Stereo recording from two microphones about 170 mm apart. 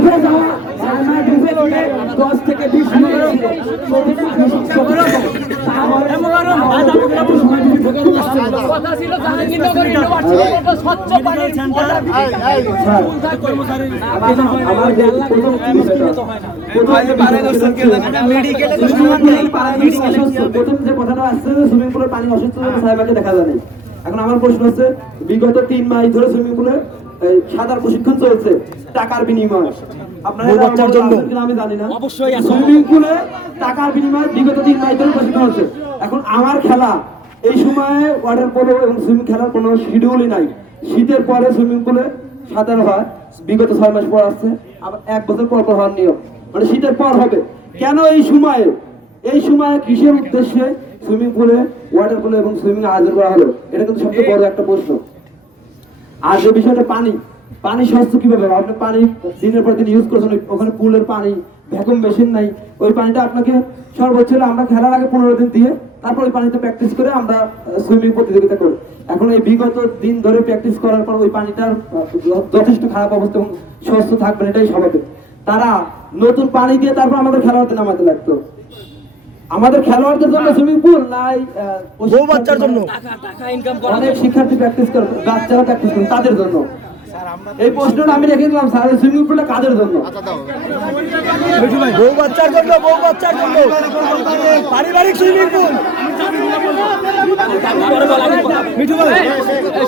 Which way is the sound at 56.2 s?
10° right (ahead or behind).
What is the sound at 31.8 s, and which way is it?
Speech, 35° left (ahead or behind).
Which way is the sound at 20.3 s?
60° right (ahead or behind).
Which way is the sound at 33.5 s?
10° right (ahead or behind).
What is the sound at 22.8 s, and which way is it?
A man's voice, 10° right (ahead or behind).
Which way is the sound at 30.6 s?
60° right (ahead or behind).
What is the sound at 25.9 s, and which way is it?
A man's voice, 10° right (ahead or behind).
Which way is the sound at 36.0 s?
15° right (ahead or behind).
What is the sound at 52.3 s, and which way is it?
A man's voice, 10° right (ahead or behind).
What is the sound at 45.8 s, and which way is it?
A man's voice, 10° right (ahead or behind).